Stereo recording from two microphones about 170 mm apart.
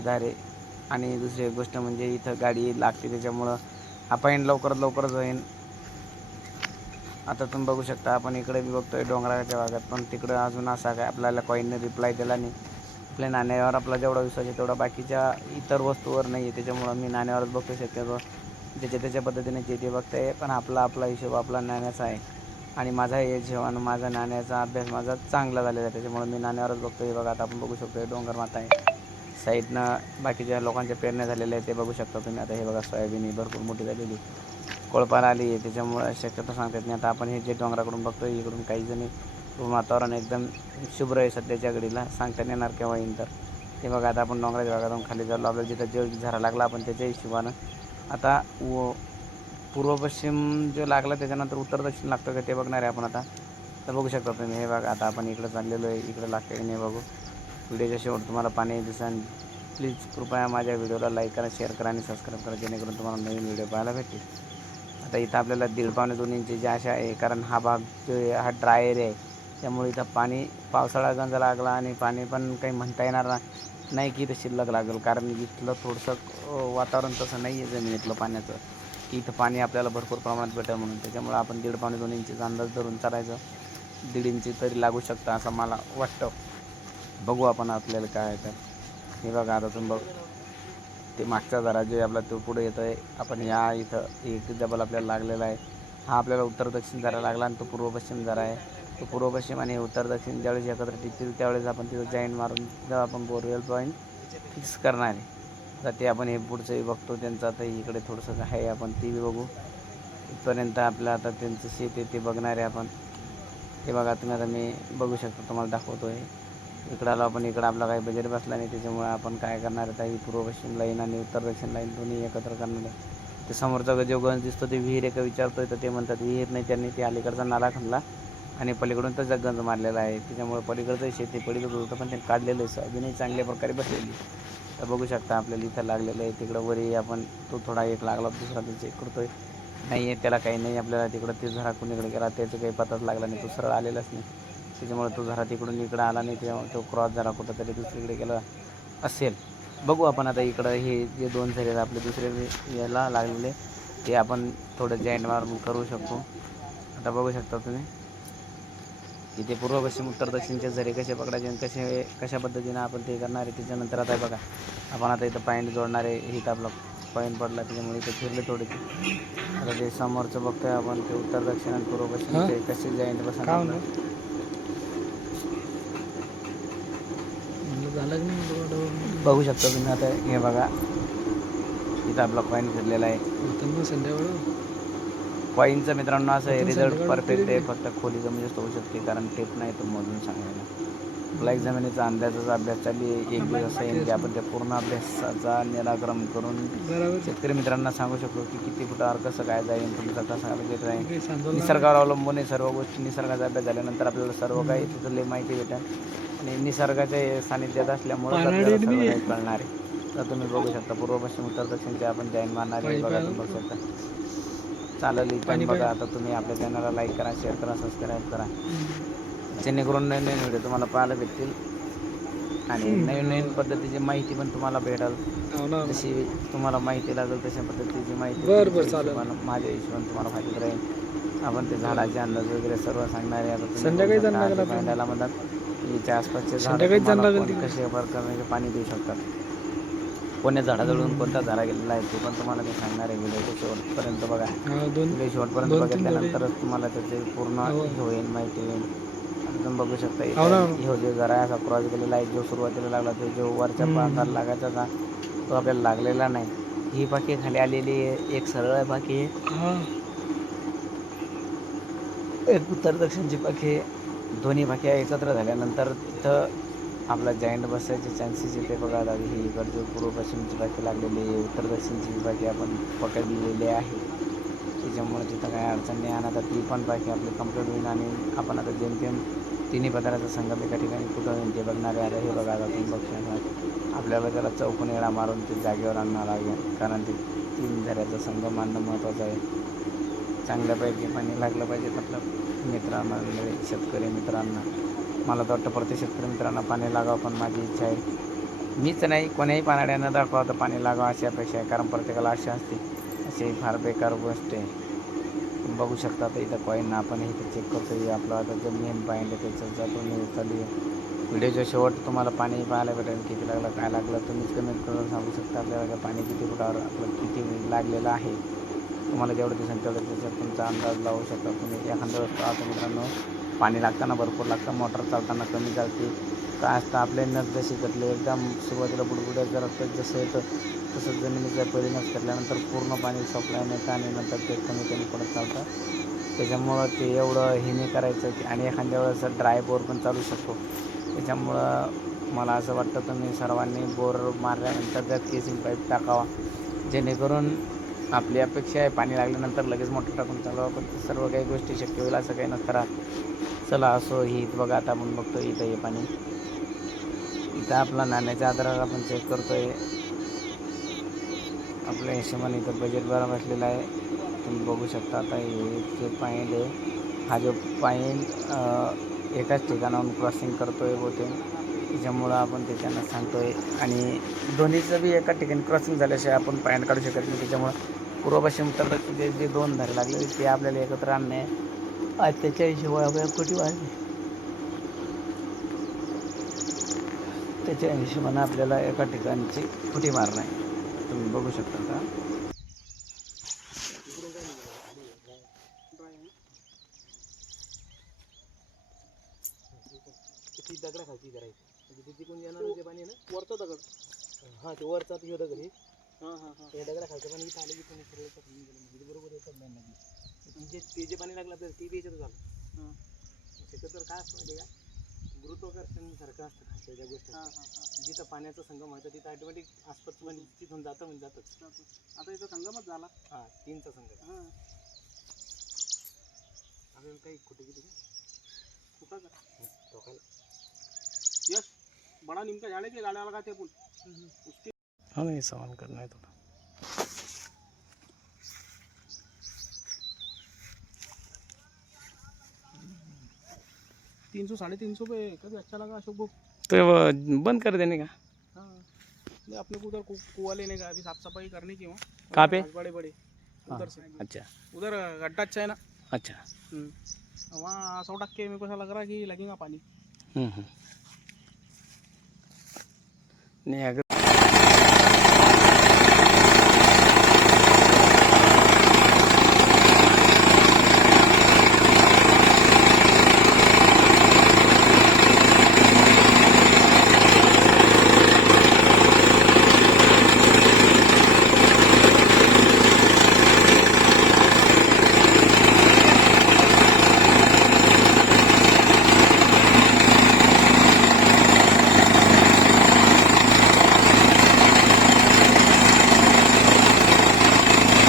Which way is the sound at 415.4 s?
30° left (ahead or behind).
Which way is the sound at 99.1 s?
5° left (ahead or behind).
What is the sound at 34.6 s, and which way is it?
Cricket, 5° left (ahead or behind).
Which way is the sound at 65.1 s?
5° left (ahead or behind).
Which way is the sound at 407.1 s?
90° left.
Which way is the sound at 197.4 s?
5° left (ahead or behind).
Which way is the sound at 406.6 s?
40° left (ahead or behind).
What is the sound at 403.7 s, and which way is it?
Speech, 90° left.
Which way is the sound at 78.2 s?
10° right (ahead or behind).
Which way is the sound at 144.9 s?
5° left (ahead or behind).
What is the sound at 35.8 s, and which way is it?
Speech, 5° left (ahead or behind).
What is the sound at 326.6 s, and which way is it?
Speech, centre (ahead or behind).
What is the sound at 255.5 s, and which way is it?
Speech, 10° right (ahead or behind).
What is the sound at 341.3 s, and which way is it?
Speech, 5° right (ahead or behind).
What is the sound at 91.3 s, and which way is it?
Speech, centre (ahead or behind).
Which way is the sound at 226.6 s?
5° right (ahead or behind).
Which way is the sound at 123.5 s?
5° left (ahead or behind).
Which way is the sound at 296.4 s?
10° right (ahead or behind).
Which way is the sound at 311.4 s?
5° right (ahead or behind).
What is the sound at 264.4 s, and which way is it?
Speech, 5° right (ahead or behind).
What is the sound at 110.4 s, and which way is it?
Speech, 5° left (ahead or behind).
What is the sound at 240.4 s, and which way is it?
Speech, centre (ahead or behind).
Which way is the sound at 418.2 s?
30° left (ahead or behind).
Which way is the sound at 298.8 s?
5° right (ahead or behind).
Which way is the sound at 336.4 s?
15° left (ahead or behind).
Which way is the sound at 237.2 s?
5° left (ahead or behind).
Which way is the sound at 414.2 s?
90° left.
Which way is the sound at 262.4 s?
Centre (ahead or behind).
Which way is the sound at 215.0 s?
Centre (ahead or behind).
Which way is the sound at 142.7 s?
Centre (ahead or behind).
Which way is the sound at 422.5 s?
25° left (ahead or behind).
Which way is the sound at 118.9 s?
5° left (ahead or behind).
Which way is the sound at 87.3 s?
Centre (ahead or behind).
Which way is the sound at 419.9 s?
20° left (ahead or behind).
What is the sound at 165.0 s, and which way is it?
Speech, 5° right (ahead or behind).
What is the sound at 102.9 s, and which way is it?
Speech, centre (ahead or behind).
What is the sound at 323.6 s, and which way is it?
Speech, centre (ahead or behind).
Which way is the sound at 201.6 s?
5° left (ahead or behind).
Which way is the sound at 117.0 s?
5° left (ahead or behind).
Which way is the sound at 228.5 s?
5° left (ahead or behind).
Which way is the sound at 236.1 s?
5° right (ahead or behind).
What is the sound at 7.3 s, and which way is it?
Speech, centre (ahead or behind).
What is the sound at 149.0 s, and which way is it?
Speech, 5° left (ahead or behind).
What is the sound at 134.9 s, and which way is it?
Speech, 5° right (ahead or behind).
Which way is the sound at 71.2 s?
Centre (ahead or behind).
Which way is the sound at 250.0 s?
5° right (ahead or behind).